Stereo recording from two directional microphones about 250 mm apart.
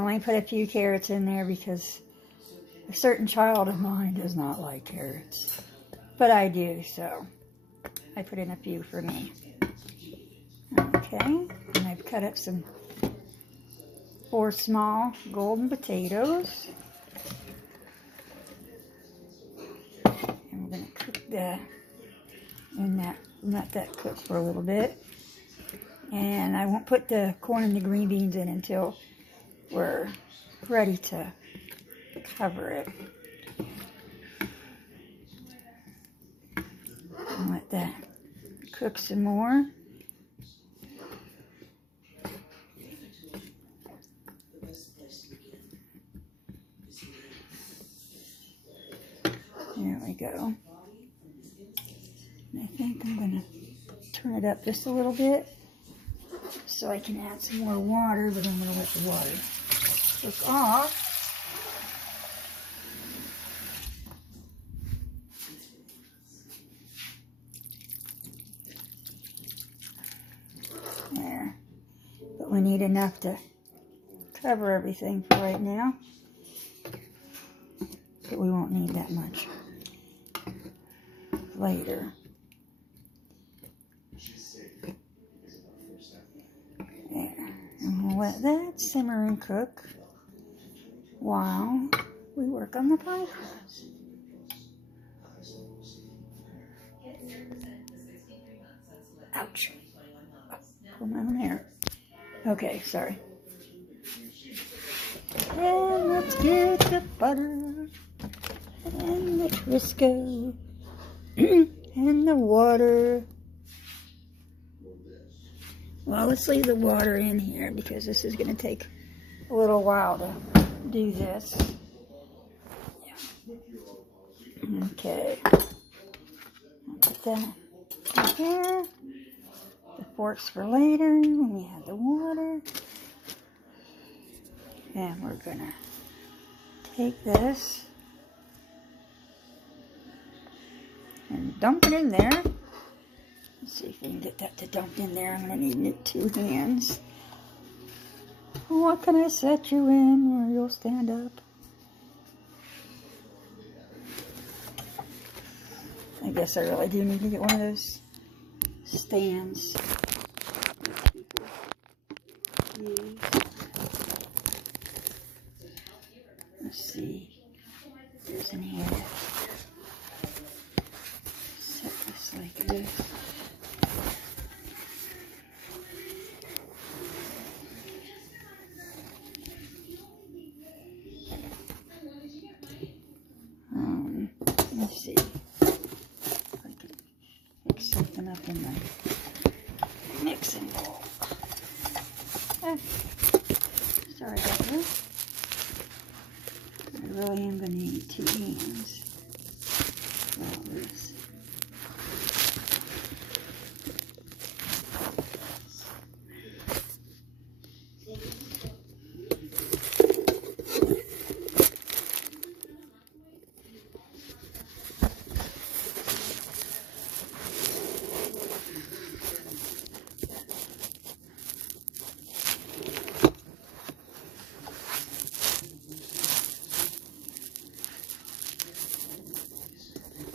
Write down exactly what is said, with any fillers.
I only put a few carrots in there because a certain child of mine does not like carrots. But I do, so I put in a few for me. Okay, and I've cut up some four small golden potatoes. And we're going to cook that in that, let that cook for a little bit. And I won't put the corn and the green beans in until we're ready to cover it. And let that cook some more. There we go. And I think I'm going to turn it up just a little bit so I can add some more water, but I'm going to let the water cook off. There. But we need enough to cover everything for right now. But we won't need that much later. There. And we'll let that simmer and cook while we work on the pie crust. Ouch. Oh, pull my own hair. Okay, sorry. And let's get the butter and the Crisco and the water. Well, let's leave the water in here because this is going to take a little while to do this. Yeah. Okay. I'll put that in here. The forks for later when we have the water. And we're going to take this and dump it in there. Let's see if we can get that to dump in there. I'm going to need two hands. What can I set you in where you'll stand up? I guess I really do need to get one of those stands that people use. Let's see. There's in here. Set this like this. Um, let's see. If I can mix something up in the mixing bowl. Ah, sorry about this. I really am going to need two hands for all this.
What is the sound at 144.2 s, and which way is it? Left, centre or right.
Speech, left.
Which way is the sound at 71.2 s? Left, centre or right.
Centre.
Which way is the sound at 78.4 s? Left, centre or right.
Centre.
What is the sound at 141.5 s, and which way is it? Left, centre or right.
Cutlery, centre.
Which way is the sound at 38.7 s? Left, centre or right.
Centre.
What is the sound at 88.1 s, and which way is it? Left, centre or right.
Speech, centre.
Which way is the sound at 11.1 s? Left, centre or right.
Centre.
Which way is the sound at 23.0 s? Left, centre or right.
Centre.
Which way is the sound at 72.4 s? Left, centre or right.
Centre.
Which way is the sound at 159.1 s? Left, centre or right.
Centre.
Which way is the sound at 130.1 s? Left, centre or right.
Centre.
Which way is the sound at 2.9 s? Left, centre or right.
Centre.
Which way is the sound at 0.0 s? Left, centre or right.
Centre.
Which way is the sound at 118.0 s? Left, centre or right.
Left.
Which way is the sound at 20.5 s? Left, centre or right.
Centre.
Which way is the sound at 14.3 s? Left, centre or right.
Centre.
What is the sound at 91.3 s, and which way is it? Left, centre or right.
Speech, centre.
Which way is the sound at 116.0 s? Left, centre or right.
Left.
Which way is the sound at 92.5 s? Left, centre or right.
Centre.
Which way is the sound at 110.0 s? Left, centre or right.
Centre.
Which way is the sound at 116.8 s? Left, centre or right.
Left.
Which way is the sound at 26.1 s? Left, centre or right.
Centre.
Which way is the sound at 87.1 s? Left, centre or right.
Centre.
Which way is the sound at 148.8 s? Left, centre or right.
Centre.